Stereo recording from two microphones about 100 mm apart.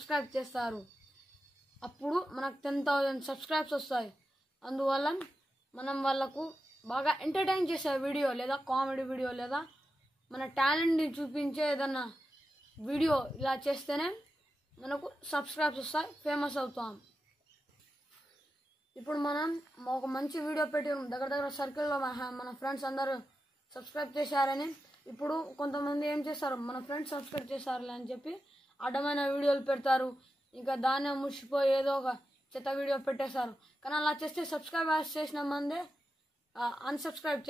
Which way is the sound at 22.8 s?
45° left (ahead or behind).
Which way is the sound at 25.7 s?
45° left (ahead or behind).